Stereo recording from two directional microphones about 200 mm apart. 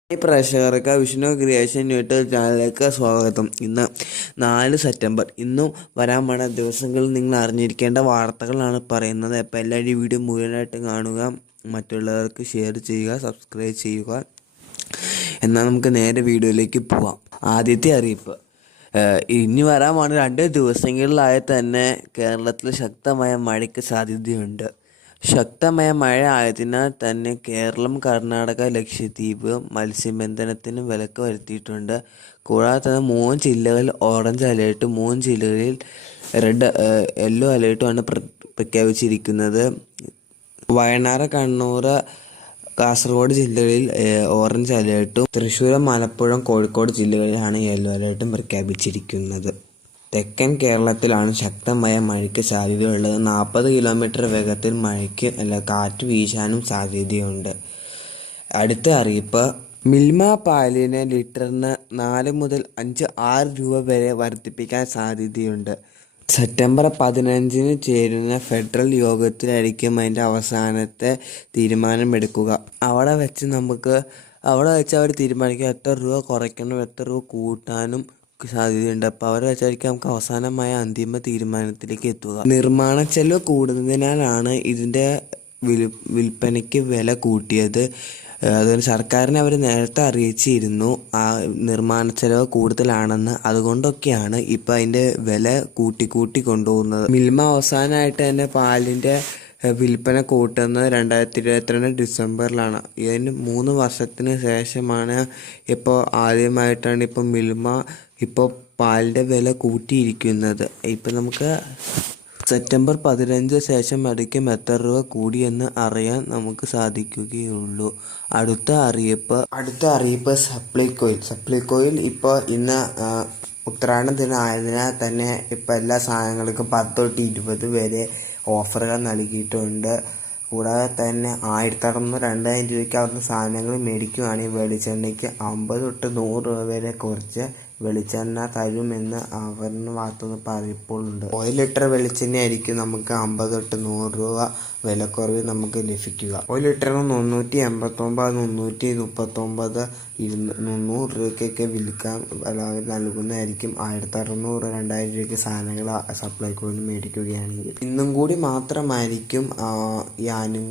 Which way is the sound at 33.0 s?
25° left (ahead or behind).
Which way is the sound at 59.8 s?
45° left (ahead or behind).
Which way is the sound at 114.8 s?
55° left (ahead or behind).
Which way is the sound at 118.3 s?
55° left (ahead or behind).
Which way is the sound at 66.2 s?
35° left (ahead or behind).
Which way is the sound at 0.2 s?
35° left (ahead or behind).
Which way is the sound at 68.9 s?
45° left (ahead or behind).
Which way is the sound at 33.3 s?
40° left (ahead or behind).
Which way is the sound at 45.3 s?
25° left (ahead or behind).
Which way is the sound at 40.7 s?
35° left (ahead or behind).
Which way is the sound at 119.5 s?
25° left (ahead or behind).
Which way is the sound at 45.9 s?
25° left (ahead or behind).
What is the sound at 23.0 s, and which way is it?
Speech, 40° left (ahead or behind).